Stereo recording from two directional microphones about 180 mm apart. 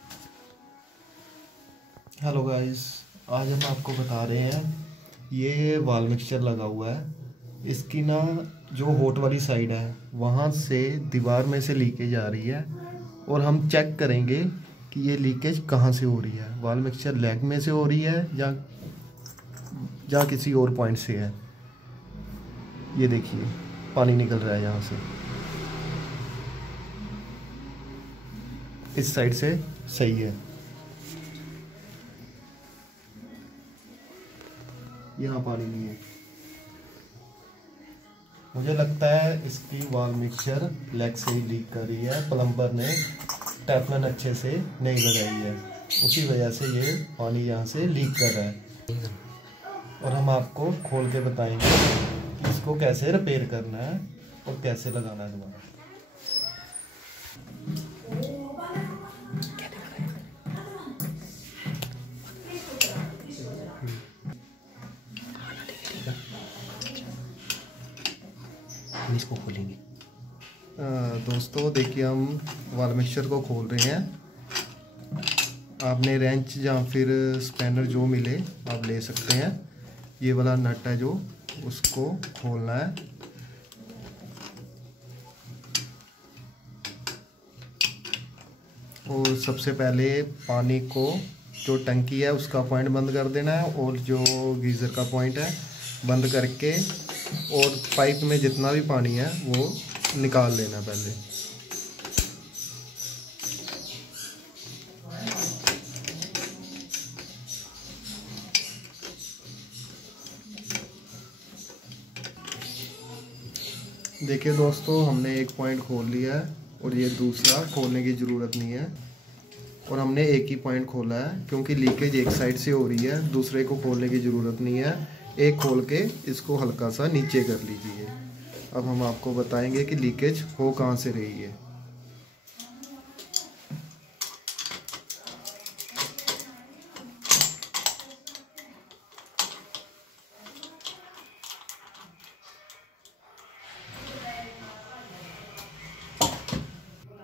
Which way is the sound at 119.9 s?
Centre (ahead or behind).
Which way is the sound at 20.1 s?
20° right (ahead or behind).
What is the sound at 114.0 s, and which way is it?
Speech, centre (ahead or behind).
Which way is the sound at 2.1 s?
35° right (ahead or behind).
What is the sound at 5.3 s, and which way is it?
Speech, 40° right (ahead or behind).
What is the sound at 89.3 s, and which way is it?
Speech, centre (ahead or behind).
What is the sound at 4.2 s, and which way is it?
Speech, 30° right (ahead or behind).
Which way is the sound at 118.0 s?
Centre (ahead or behind).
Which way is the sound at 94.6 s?
Centre (ahead or behind).